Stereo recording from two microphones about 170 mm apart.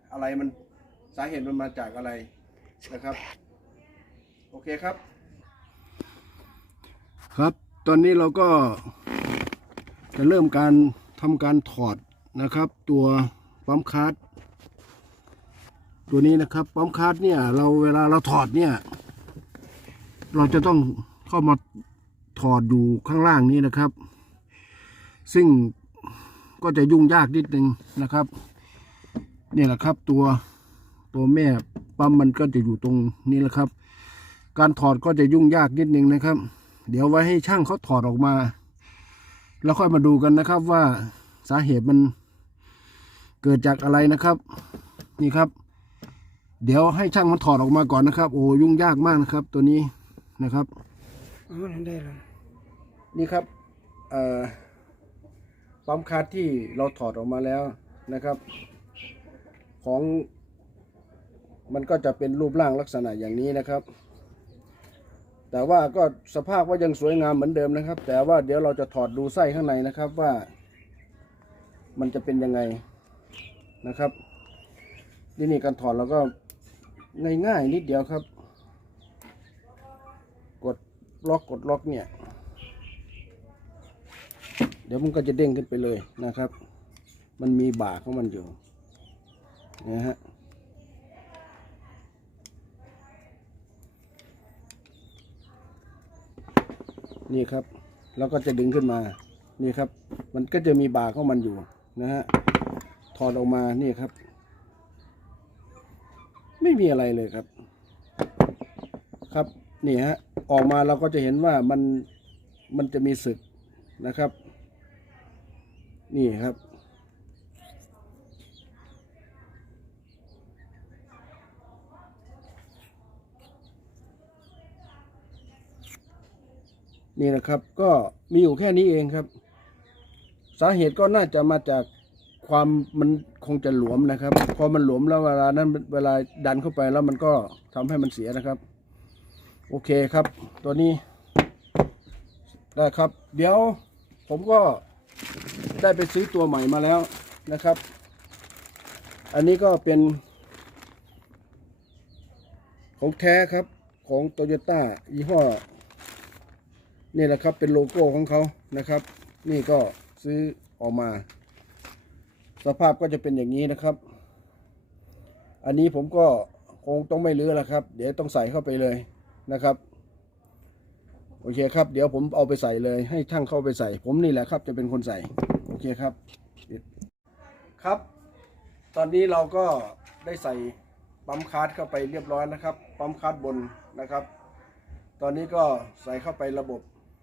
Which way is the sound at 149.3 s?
30° left (ahead or behind).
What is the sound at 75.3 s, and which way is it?
Speech, 25° left (ahead or behind).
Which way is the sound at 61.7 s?
20° left (ahead or behind).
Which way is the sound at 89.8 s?
35° left (ahead or behind).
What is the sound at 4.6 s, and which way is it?
A man's voice, 5° right (ahead or behind).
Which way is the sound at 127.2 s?
45° left (ahead or behind).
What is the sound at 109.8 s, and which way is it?
Speech, 40° left (ahead or behind).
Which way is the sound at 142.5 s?
40° left (ahead or behind).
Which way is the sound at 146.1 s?
35° left (ahead or behind).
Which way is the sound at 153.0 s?
60° left (ahead or behind).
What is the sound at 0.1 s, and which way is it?
A man's voice, centre (ahead or behind).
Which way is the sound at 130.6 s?
40° left (ahead or behind).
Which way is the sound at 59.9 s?
15° left (ahead or behind).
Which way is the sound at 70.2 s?
25° left (ahead or behind).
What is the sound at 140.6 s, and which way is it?
Chop, 25° left (ahead or behind).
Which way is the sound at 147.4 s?
30° left (ahead or behind).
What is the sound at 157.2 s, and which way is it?
Speech, 65° left (ahead or behind).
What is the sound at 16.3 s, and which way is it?
Speech, 15° right (ahead or behind).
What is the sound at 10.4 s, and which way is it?
Speech, 25° right (ahead or behind).